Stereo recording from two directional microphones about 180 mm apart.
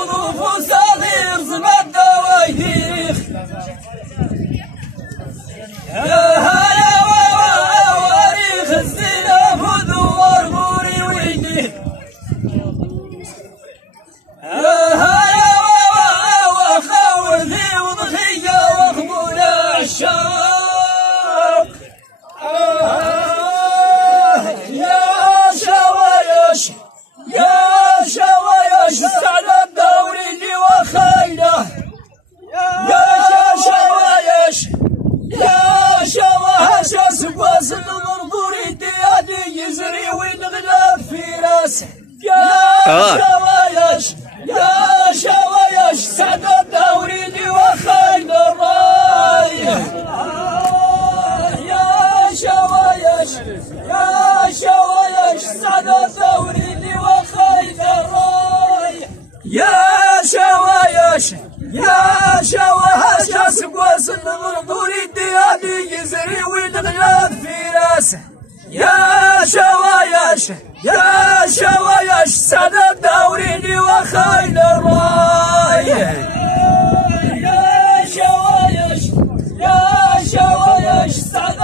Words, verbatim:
يا شوايش يا شوايش سعد الدوري وخيل الرايه يا شوايش يا شوايش سعد الدوري وخيل الرايه يا شوايش يا شوايش سقواس المنظوري ديالي يزري وينغلب في راسه يا شوايش يا شوايش سعد الدوري وخيل الرايه يا شوايش يا شوايش سعد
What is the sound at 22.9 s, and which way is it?
Singing, 25° right (ahead or behind).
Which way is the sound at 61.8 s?
20° left (ahead or behind).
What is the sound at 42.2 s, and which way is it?
Singing, 30° right (ahead or behind).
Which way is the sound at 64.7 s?
20° left (ahead or behind).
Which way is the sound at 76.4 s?
45° left (ahead or behind).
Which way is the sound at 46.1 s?
30° right (ahead or behind).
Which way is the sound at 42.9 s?
Centre (ahead or behind).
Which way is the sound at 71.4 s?
20° left (ahead or behind).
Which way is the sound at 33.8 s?
45° right (ahead or behind).